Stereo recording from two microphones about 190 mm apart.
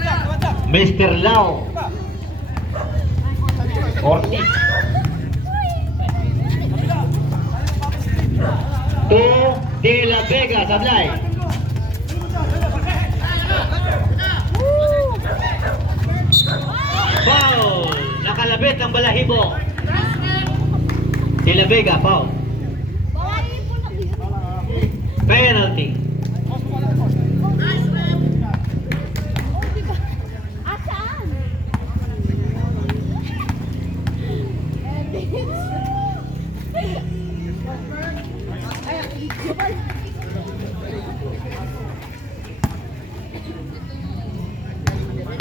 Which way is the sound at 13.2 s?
15° left (ahead or behind).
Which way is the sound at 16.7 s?
30° right (ahead or behind).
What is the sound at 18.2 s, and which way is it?
Speech, 45° left (ahead or behind).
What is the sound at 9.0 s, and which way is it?
Speech, 45° right (ahead or behind).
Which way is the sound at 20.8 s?
55° left (ahead or behind).